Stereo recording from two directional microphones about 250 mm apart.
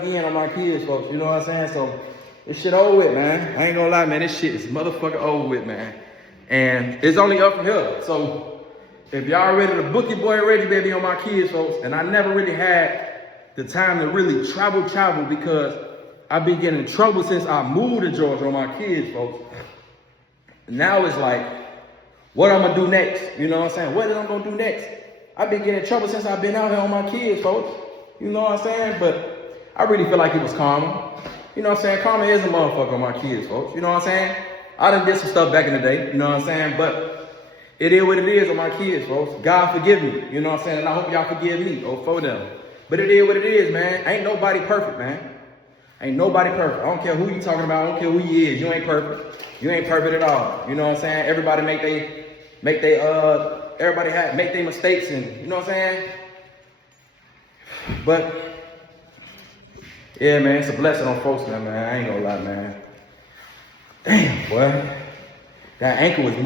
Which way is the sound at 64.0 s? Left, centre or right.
Centre.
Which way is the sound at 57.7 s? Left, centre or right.
Centre.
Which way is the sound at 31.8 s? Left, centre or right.
Centre.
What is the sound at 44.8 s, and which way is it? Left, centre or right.
A man's voice, centre.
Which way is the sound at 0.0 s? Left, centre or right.
Centre.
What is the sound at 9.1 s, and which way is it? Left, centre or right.
A man's voice, centre.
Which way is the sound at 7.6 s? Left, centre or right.
Centre.